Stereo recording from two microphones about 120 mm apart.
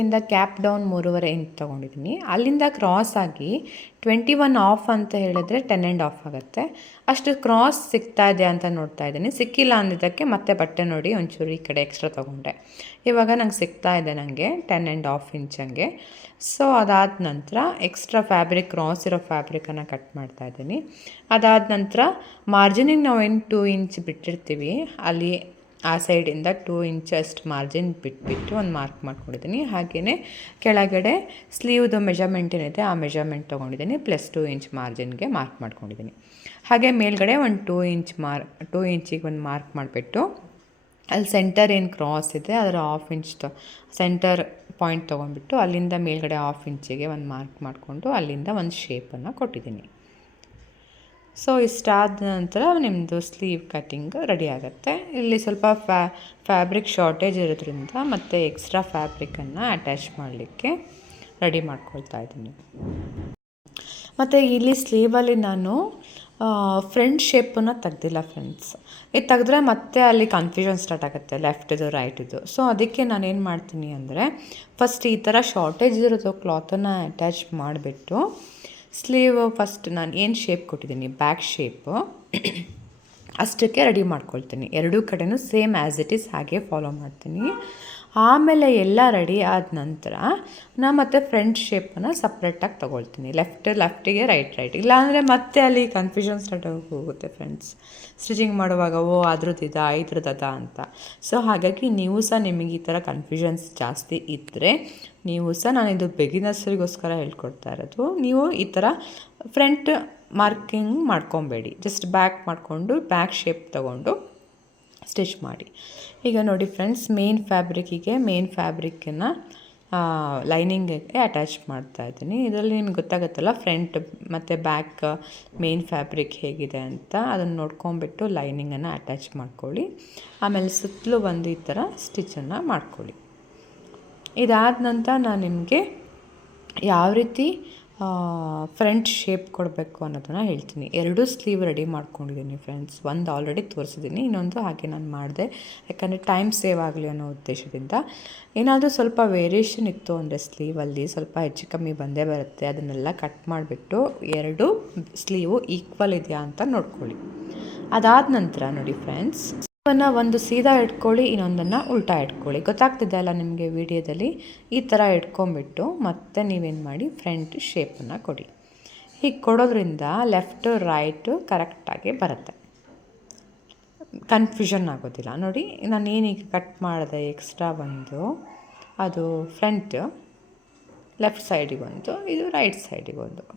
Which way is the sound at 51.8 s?
20° left (ahead or behind).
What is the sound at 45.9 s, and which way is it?
A woman's voice, 15° left (ahead or behind).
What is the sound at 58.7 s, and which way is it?
A woman's voice, 20° left (ahead or behind).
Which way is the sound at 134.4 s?
20° left (ahead or behind).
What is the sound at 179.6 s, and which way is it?
A woman's voice, 15° left (ahead or behind).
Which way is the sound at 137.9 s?
15° left (ahead or behind).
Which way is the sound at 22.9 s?
15° left (ahead or behind).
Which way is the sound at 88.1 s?
15° left (ahead or behind).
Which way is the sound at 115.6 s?
45° right (ahead or behind).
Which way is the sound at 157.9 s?
15° left (ahead or behind).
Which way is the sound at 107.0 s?
15° left (ahead or behind).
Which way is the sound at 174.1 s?
10° left (ahead or behind).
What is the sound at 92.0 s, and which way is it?
A woman's voice, 15° left (ahead or behind).